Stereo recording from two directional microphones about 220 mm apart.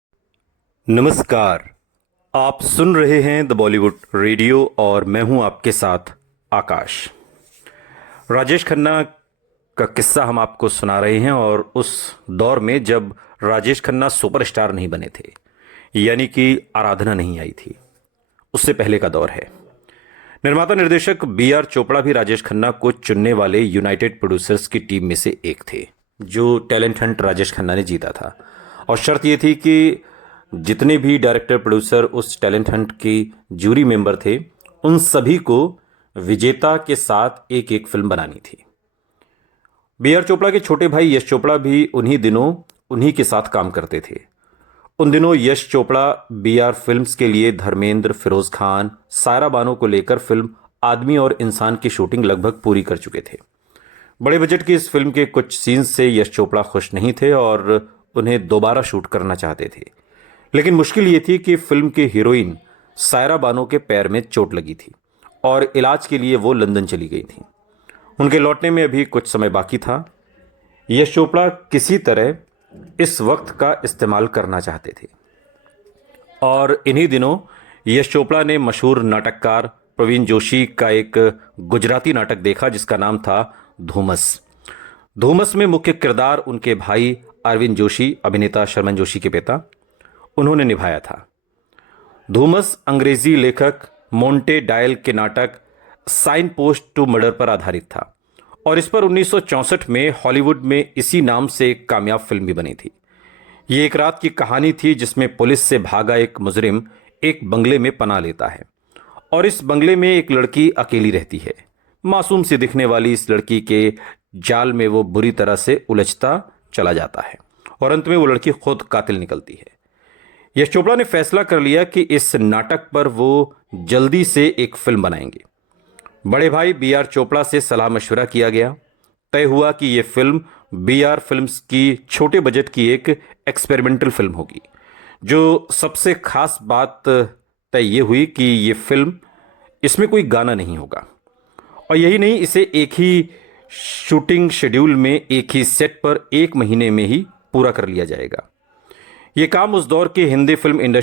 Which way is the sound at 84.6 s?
45° right (ahead or behind).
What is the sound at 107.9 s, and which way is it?
Speech, 40° right (ahead or behind).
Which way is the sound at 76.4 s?
40° right (ahead or behind).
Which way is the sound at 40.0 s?
30° right (ahead or behind).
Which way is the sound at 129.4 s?
45° right (ahead or behind).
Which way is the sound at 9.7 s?
50° right (ahead or behind).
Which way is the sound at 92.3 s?
45° right (ahead or behind).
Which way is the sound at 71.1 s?
30° right (ahead or behind).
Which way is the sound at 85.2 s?
45° right (ahead or behind).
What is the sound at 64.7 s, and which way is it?
Speech, 35° right (ahead or behind).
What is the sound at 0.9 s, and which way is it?
Speech, 35° right (ahead or behind).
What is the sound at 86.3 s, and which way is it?
Speech, 45° right (ahead or behind).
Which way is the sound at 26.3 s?
20° right (ahead or behind).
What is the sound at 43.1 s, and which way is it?
Speech, 30° right (ahead or behind).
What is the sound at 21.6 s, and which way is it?
Speech, 40° right (ahead or behind).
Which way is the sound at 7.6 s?
50° right (ahead or behind).